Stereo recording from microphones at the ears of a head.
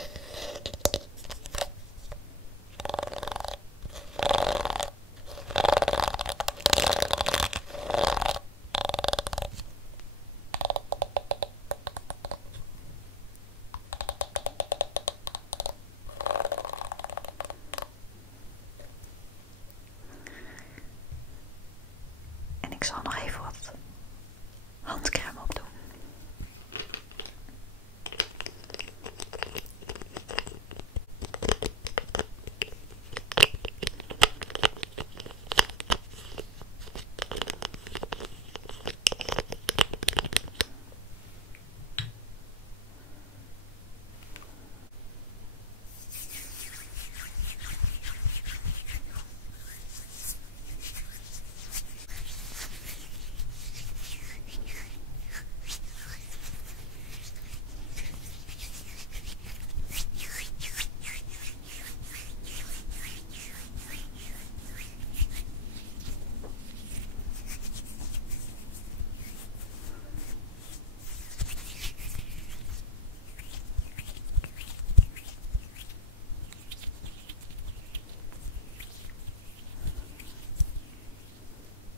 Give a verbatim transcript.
En ik zal nog even wat handcrème opdoen.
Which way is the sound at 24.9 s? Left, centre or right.
Centre.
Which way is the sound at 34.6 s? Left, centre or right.
Right.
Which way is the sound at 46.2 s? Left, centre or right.
Left.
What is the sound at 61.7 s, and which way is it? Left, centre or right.
Rub, right.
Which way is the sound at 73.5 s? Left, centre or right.
Left.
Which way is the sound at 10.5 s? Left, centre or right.
Right.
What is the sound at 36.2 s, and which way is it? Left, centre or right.
Biting, right.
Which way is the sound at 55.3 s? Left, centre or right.
Centre.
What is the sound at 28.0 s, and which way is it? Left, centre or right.
Cat, left.